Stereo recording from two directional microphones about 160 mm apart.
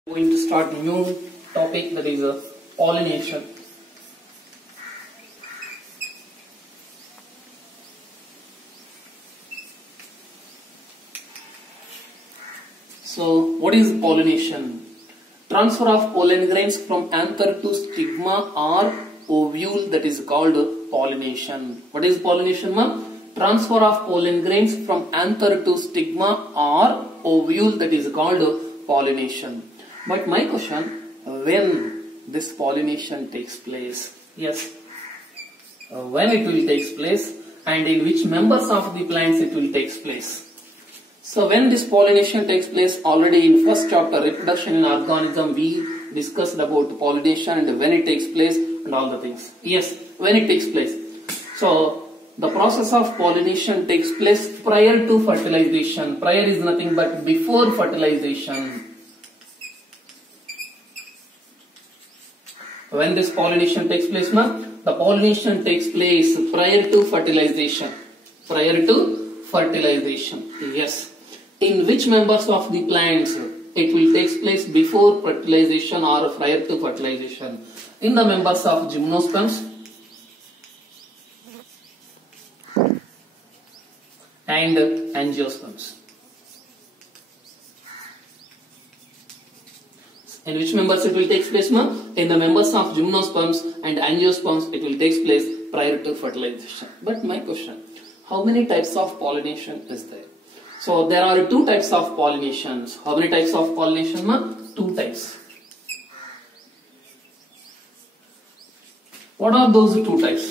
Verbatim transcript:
going to start a new topic, that is a pollination. So what is pollination? Transfer of pollen grains from anther to stigma or ovule, that is called pollination. What is pollination, ma'am? Transfer of pollen grains from anther to stigma or ovule, that is called pollination. But my question, when this pollination takes place? Yes, uh, when it will take place and in which members of the plants it will take place. So when this pollination takes place, already in first chapter, reproduction in organism, we discussed about pollination and when it takes place and all the things. Yes, when it takes place. So the process of pollination takes place prior to fertilization. Prior is nothing but before fertilization. When this pollination takes place, ma'am, the pollination takes place prior to fertilization. Prior to fertilization. Yes. In which members of the plants it will take place before fertilization or prior to fertilization? In the members of gymnosperms and angiosperms. In which members it will take place, ma'am? In the members of gymnosperms and angiosperms it will take place prior to fertilization. But my question, how many types of pollination is there? So there are two types of pollinations. How many types of pollination, ma'am? Two types. What are those two types?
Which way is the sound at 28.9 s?
25° right (ahead or behind).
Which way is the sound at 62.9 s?
15° right (ahead or behind).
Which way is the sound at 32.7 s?
30° right (ahead or behind).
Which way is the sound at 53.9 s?
30° right (ahead or behind).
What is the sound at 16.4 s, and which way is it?
Speech, 25° right (ahead or behind).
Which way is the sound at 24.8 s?
25° right (ahead or behind).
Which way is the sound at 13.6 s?
35° right (ahead or behind).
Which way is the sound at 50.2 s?
25° right (ahead or behind).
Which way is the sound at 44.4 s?
30° right (ahead or behind).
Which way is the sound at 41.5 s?
30° right (ahead or behind).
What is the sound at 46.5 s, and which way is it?
Speech, 25° right (ahead or behind).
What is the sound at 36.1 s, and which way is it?
Speech, 10° right (ahead or behind).